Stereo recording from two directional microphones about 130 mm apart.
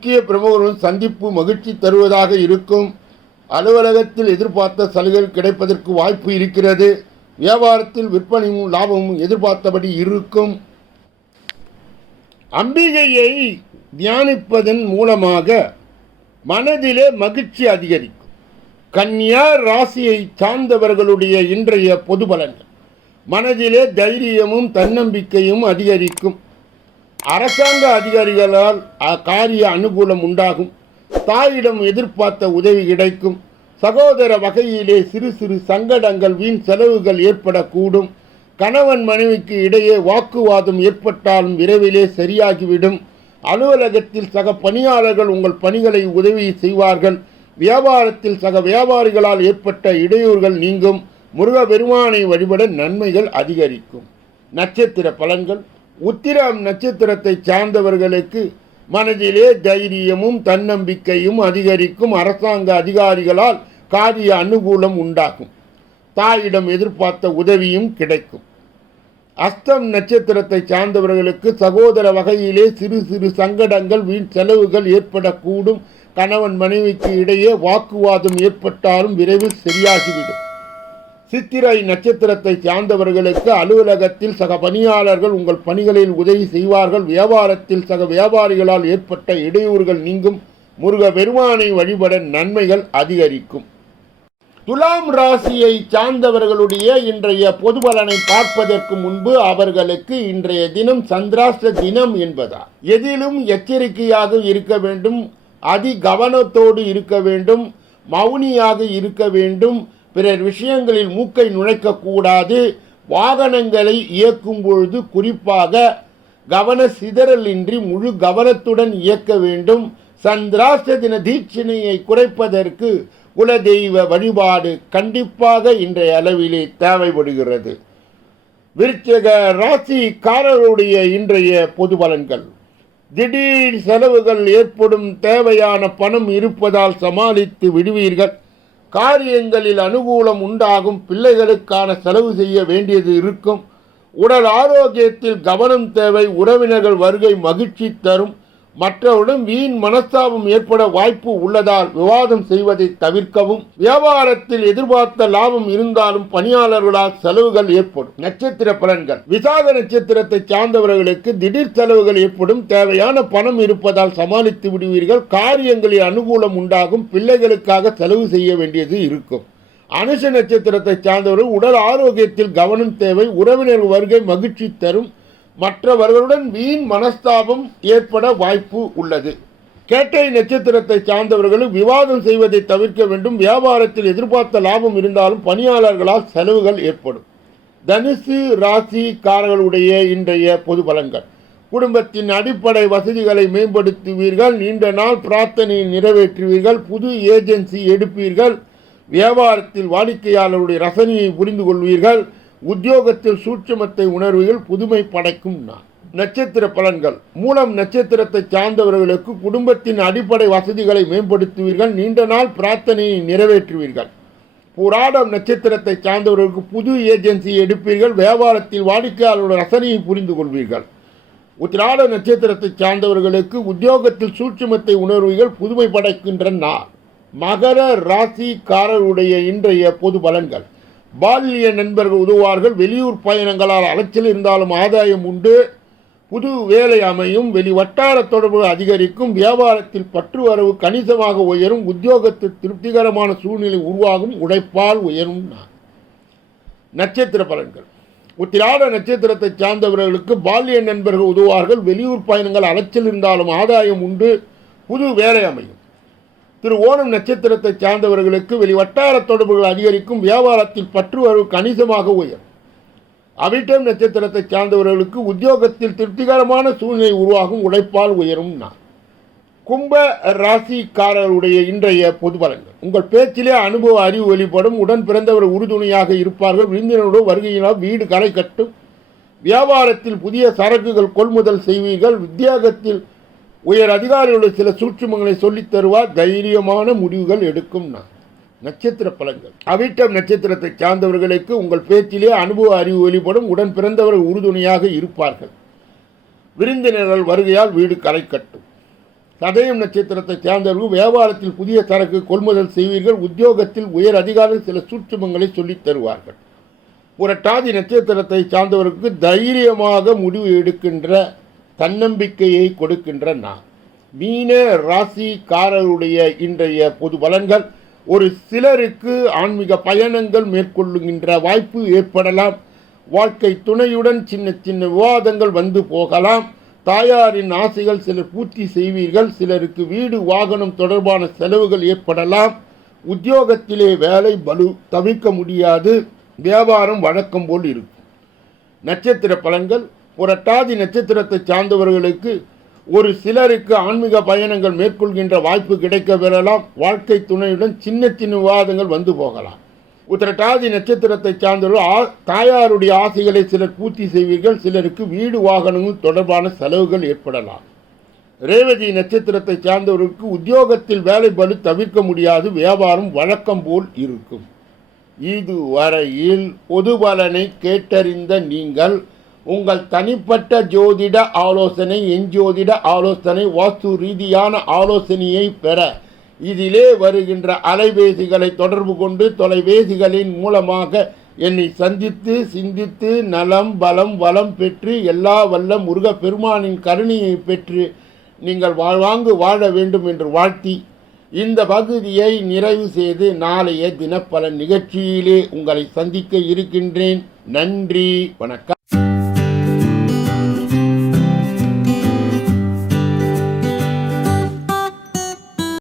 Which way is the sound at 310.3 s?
15° right (ahead or behind).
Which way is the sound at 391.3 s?
10° right (ahead or behind).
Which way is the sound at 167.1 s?
15° right (ahead or behind).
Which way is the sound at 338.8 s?
15° right (ahead or behind).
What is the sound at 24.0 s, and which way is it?
A man's voice, 20° right (ahead or behind).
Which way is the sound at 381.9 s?
15° right (ahead or behind).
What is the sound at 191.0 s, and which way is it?
Speech, 15° right (ahead or behind).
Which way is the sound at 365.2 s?
20° right (ahead or behind).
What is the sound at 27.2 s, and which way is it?
A man's voice, 20° right (ahead or behind).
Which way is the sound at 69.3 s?
20° right (ahead or behind).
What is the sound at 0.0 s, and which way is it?
A man's voice, 30° right (ahead or behind).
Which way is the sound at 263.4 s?
15° right (ahead or behind).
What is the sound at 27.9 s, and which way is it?
A man's voice, 20° right (ahead or behind).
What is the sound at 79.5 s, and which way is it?
Speech, centre (ahead or behind).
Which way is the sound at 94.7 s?
10° right (ahead or behind).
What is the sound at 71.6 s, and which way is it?
Speech, 15° right (ahead or behind).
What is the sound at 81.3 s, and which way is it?
Speech, 20° right (ahead or behind).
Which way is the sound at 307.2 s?
15° right (ahead or behind).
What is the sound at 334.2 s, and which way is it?
A man's voice, 20° right (ahead or behind).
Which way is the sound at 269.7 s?
20° right (ahead or behind).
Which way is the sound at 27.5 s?
Centre (ahead or behind).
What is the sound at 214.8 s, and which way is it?
A man's voice, 15° right (ahead or behind).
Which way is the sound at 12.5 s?
20° right (ahead or behind).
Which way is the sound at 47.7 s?
20° right (ahead or behind).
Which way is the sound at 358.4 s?
15° right (ahead or behind).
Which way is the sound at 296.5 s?
20° right (ahead or behind).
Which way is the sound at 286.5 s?
15° right (ahead or behind).